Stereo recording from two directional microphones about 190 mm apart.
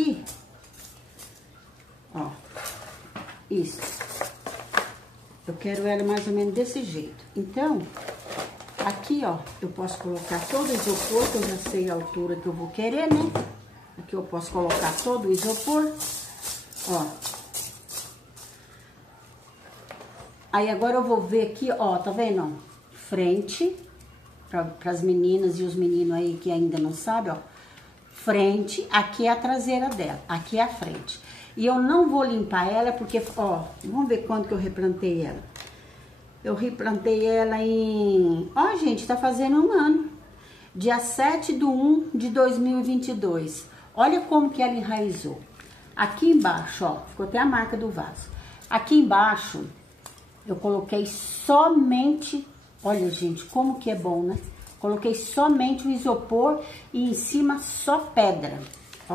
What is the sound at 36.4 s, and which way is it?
A woman's voice, centre (ahead or behind).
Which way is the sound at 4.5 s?
25° left (ahead or behind).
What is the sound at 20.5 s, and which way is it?
A woman's voice, centre (ahead or behind).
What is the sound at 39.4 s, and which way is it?
A woman's voice, centre (ahead or behind).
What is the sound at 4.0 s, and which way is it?
Cutlery, 15° left (ahead or behind).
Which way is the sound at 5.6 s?
Centre (ahead or behind).